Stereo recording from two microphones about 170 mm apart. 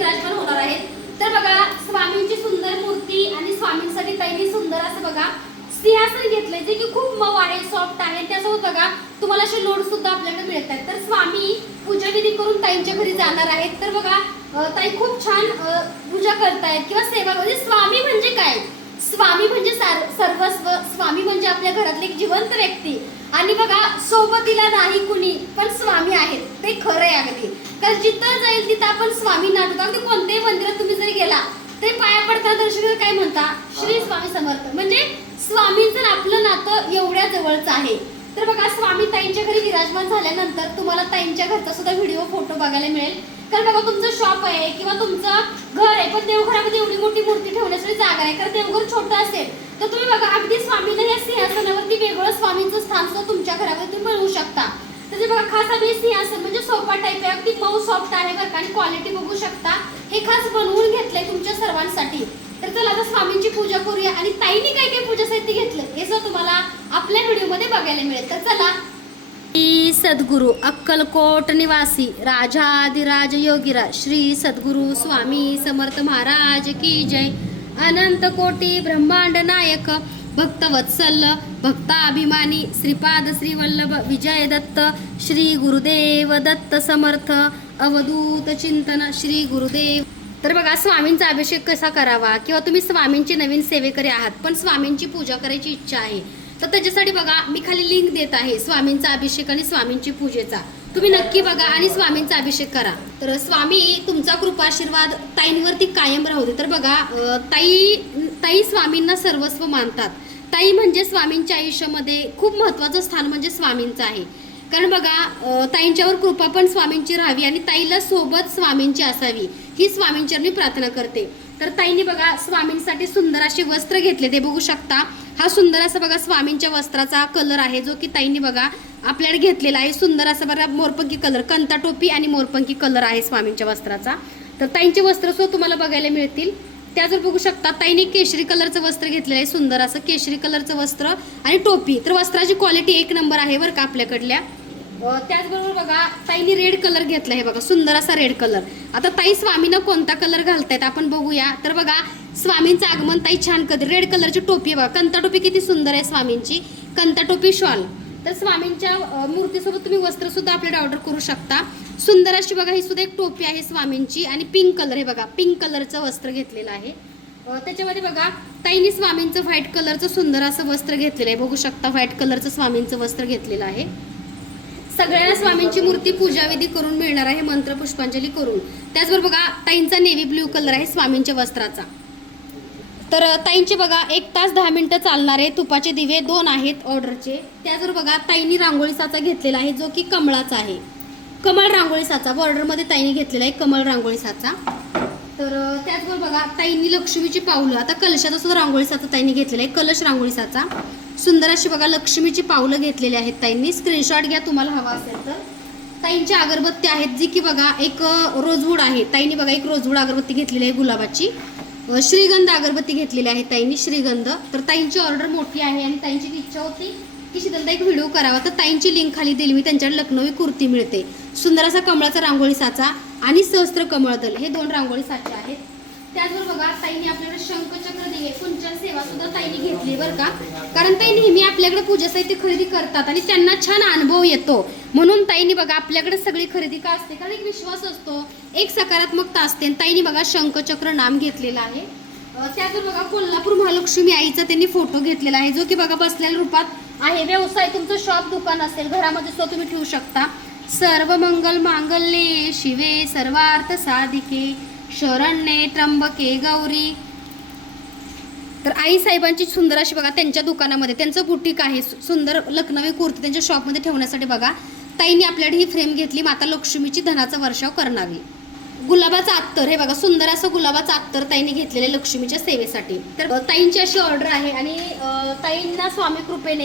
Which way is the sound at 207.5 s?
45° left (ahead or behind).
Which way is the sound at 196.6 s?
50° left (ahead or behind).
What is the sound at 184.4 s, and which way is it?
A woman's voice, 35° left (ahead or behind).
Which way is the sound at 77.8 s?
80° left.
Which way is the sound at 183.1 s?
40° left (ahead or behind).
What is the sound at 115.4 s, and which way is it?
A woman's voice, 60° left (ahead or behind).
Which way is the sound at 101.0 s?
60° left (ahead or behind).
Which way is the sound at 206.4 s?
50° left (ahead or behind).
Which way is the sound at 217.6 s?
55° left (ahead or behind).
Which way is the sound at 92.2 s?
70° left (ahead or behind).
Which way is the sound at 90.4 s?
70° left (ahead or behind).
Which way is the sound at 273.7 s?
55° left (ahead or behind).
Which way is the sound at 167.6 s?
75° left (ahead or behind).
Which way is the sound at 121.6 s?
75° left (ahead or behind).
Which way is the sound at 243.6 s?
55° left (ahead or behind).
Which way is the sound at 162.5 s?
55° left (ahead or behind).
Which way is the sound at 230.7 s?
50° left (ahead or behind).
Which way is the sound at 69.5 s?
85° left.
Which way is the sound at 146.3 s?
65° left (ahead or behind).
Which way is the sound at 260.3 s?
55° left (ahead or behind).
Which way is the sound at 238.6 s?
45° left (ahead or behind).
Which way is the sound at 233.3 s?
55° left (ahead or behind).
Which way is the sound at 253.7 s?
50° left (ahead or behind).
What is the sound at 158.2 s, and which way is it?
A woman's voice, 75° left (ahead or behind).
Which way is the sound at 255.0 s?
50° left (ahead or behind).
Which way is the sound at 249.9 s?
55° left (ahead or behind).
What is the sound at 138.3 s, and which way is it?
A woman's voice, 55° left (ahead or behind).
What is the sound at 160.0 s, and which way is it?
A woman's voice, 65° left (ahead or behind).